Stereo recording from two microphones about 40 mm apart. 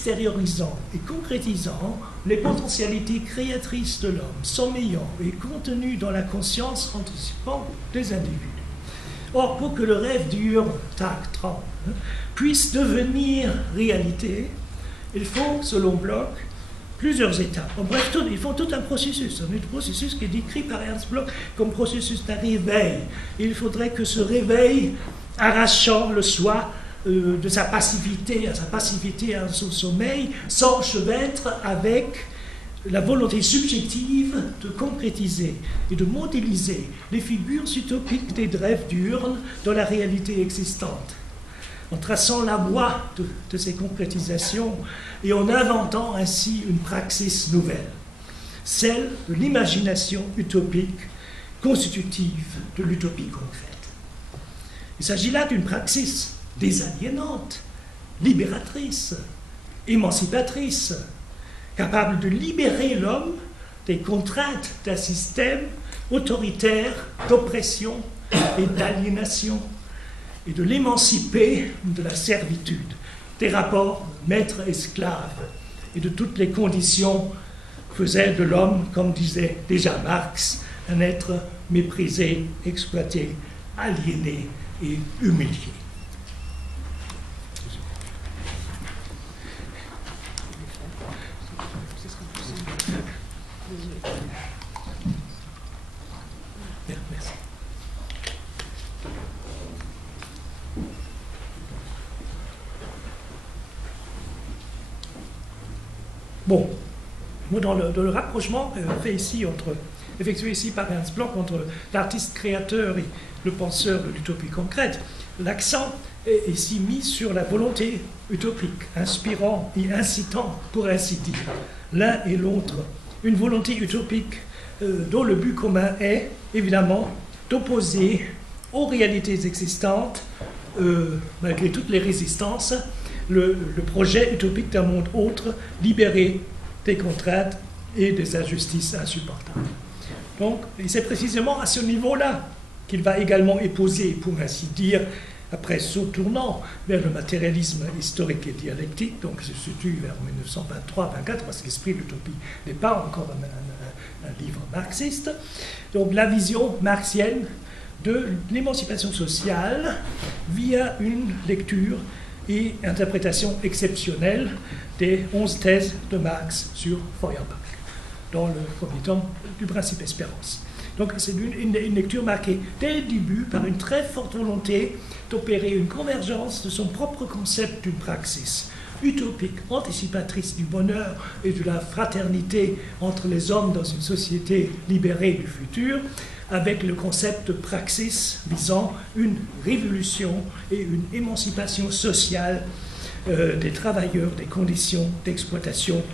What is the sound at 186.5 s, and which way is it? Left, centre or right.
Speech, centre.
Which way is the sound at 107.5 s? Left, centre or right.
Centre.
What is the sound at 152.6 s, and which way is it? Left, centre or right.
Speech, centre.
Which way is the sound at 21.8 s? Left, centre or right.
Centre.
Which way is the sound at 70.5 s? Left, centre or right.
Centre.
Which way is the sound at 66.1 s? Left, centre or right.
Centre.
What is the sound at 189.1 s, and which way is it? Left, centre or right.
Speech, centre.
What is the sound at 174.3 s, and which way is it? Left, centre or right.
Speech, centre.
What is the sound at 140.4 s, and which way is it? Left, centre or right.
Speech, left.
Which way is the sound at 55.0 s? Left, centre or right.
Centre.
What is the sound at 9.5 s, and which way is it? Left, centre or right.
A man's voice, centre.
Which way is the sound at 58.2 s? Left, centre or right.
Centre.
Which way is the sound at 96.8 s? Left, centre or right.
Centre.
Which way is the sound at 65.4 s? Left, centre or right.
Centre.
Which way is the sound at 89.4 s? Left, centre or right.
Centre.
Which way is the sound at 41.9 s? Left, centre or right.
Centre.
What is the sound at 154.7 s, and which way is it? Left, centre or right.
Speech, centre.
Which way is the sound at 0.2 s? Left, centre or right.
Centre.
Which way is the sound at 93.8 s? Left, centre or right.
Centre.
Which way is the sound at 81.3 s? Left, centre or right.
Centre.